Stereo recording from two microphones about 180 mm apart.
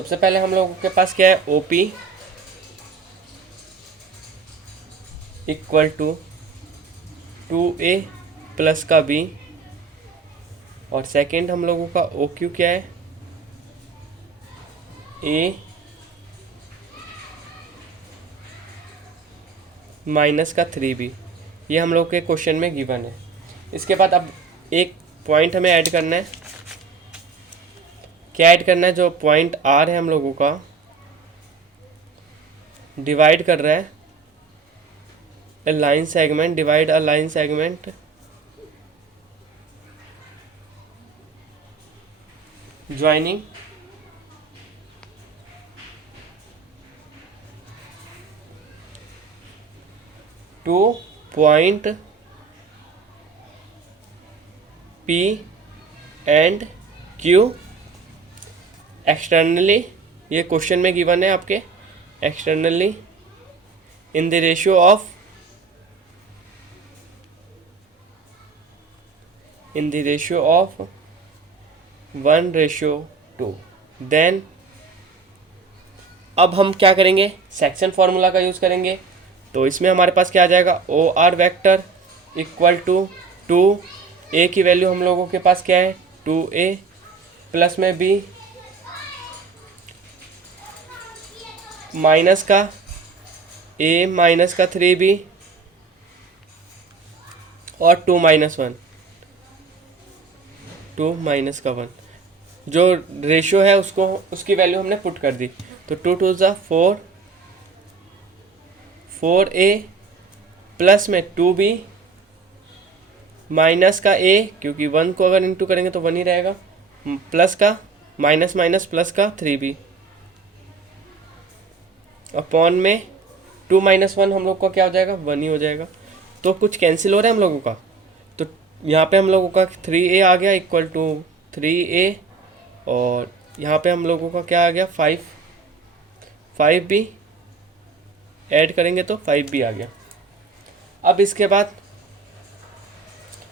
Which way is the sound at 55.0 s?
40° right (ahead or behind).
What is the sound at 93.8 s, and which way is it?
Speech, 45° right (ahead or behind).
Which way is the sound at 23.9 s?
50° right (ahead or behind).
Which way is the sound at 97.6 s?
50° right (ahead or behind).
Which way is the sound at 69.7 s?
45° right (ahead or behind).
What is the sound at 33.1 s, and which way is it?
Speech, 45° right (ahead or behind).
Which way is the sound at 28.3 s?
45° right (ahead or behind).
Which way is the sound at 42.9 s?
55° right (ahead or behind).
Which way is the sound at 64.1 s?
45° right (ahead or behind).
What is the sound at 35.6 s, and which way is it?
Speech, 45° right (ahead or behind).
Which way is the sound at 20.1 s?
45° right (ahead or behind).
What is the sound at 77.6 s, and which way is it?
Speech, 50° right (ahead or behind).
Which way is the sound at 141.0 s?
50° right (ahead or behind).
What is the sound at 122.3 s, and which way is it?
Speech, 45° right (ahead or behind).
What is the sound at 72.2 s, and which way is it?
Speech, 45° right (ahead or behind).